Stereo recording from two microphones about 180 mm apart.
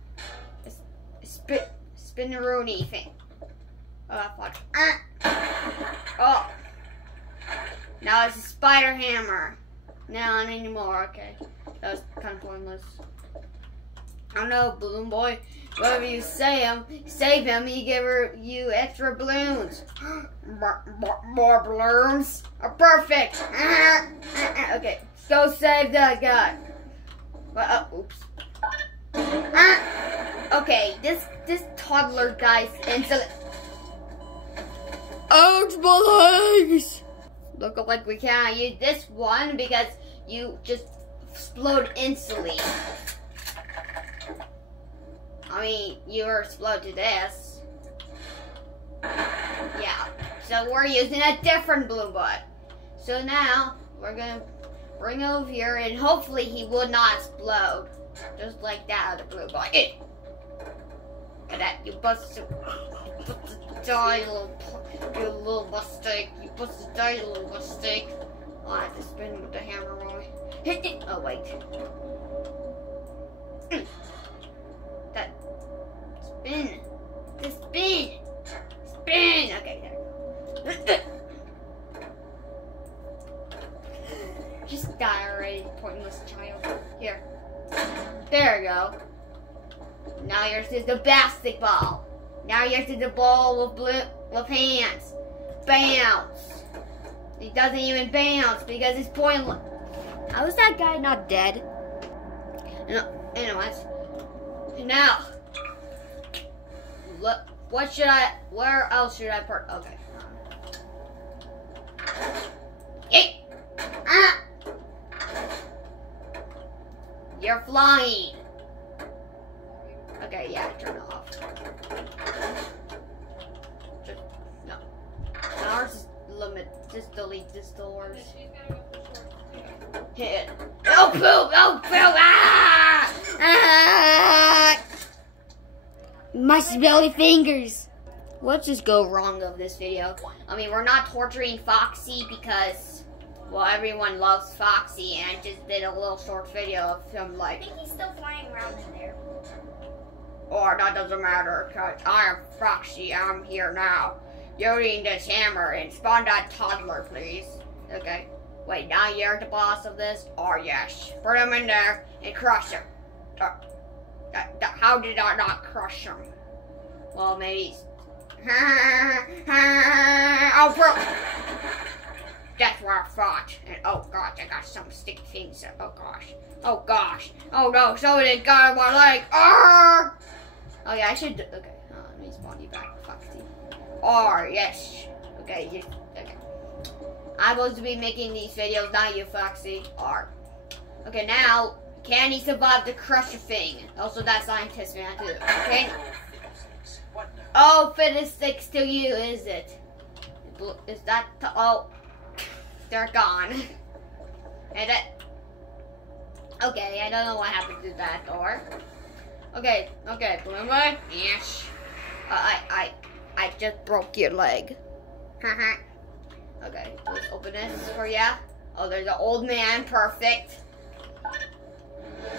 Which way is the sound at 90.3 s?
60° left (ahead or behind).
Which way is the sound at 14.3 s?
65° left (ahead or behind).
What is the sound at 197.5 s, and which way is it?
A woman's voice, 60° left (ahead or behind).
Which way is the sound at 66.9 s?
60° left (ahead or behind).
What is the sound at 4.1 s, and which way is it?
A woman's voice, 65° left (ahead or behind).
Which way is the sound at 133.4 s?
70° left (ahead or behind).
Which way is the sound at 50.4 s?
60° left (ahead or behind).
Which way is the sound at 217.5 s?
60° left (ahead or behind).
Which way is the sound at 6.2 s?
60° left (ahead or behind).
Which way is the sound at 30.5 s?
60° left (ahead or behind).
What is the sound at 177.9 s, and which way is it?
A woman's voice, 60° left (ahead or behind).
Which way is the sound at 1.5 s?
65° left (ahead or behind).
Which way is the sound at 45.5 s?
60° left (ahead or behind).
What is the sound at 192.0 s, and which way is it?
A woman's voice, 60° left (ahead or behind).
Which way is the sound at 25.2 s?
60° left (ahead or behind).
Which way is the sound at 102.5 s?
55° left (ahead or behind).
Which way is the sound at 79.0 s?
60° left (ahead or behind).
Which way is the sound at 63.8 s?
60° left (ahead or behind).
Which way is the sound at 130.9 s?
60° left (ahead or behind).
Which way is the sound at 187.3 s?
65° left (ahead or behind).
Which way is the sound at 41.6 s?
60° left (ahead or behind).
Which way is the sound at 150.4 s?
60° left (ahead or behind).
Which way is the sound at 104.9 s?
60° left (ahead or behind).